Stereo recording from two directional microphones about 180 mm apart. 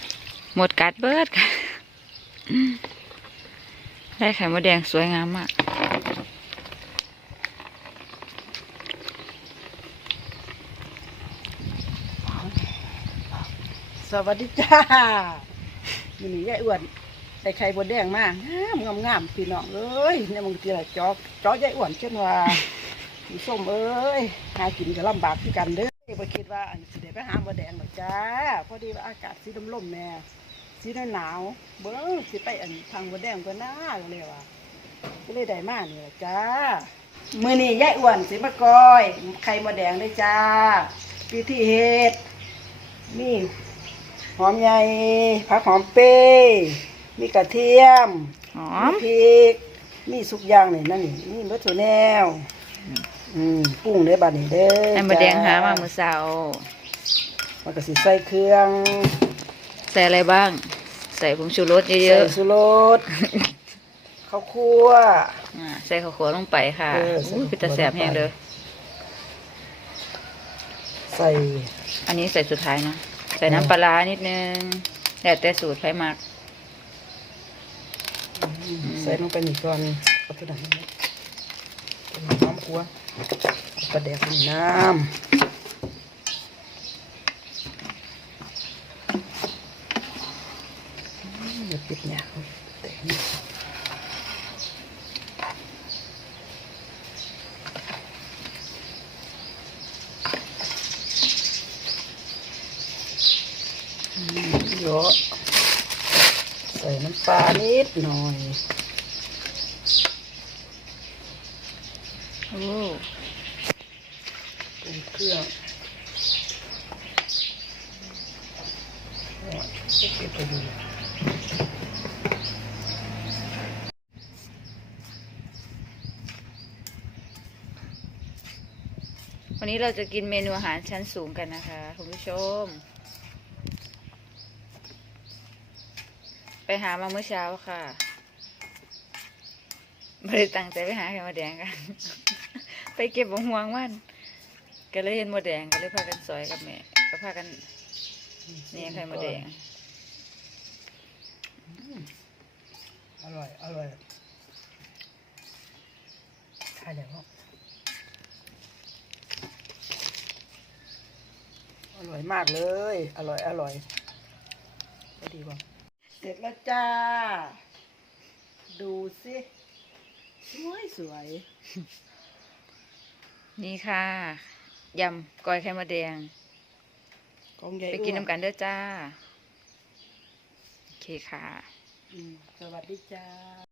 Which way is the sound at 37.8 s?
5° right (ahead or behind).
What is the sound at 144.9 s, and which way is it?
Dishes, 5° left (ahead or behind).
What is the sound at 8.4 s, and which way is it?
Boiling, centre (ahead or behind).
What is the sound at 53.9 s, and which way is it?
Cutlery, 20° right (ahead or behind).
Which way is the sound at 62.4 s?
15° right (ahead or behind).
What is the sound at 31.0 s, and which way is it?
Speech, 20° left (ahead or behind).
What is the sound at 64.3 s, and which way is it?
Speech, 10° right (ahead or behind).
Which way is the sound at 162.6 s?
15° right (ahead or behind).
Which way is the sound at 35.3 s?
15° left (ahead or behind).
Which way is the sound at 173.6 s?
Centre (ahead or behind).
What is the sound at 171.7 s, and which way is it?
Speech, 5° left (ahead or behind).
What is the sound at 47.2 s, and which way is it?
Speech, 10° right (ahead or behind).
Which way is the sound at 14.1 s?
15° left (ahead or behind).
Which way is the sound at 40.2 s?
5° right (ahead or behind).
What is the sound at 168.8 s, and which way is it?
Speech, 10° left (ahead or behind).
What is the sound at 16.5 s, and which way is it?
Speech, 15° left (ahead or behind).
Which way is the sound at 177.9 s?
Centre (ahead or behind).